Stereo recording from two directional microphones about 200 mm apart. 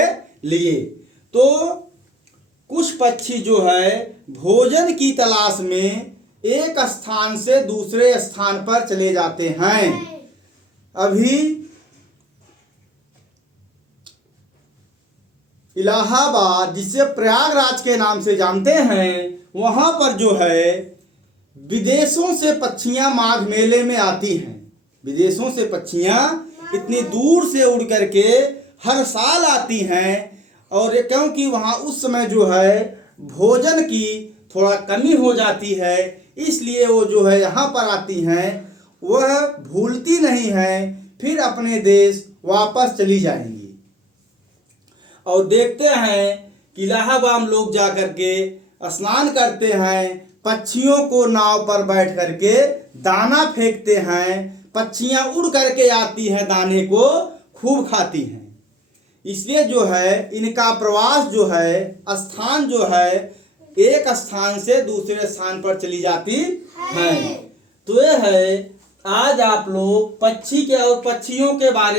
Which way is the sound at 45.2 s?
30° right (ahead or behind).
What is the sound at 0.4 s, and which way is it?
Speech, 35° right (ahead or behind).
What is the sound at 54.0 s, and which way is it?
Speech, 15° right (ahead or behind).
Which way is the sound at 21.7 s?
25° right (ahead or behind).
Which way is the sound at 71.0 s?
30° right (ahead or behind).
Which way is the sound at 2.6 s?
35° right (ahead or behind).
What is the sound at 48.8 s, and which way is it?
Speech, 30° right (ahead or behind).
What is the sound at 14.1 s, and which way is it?
Tick-tock, 25° right (ahead or behind).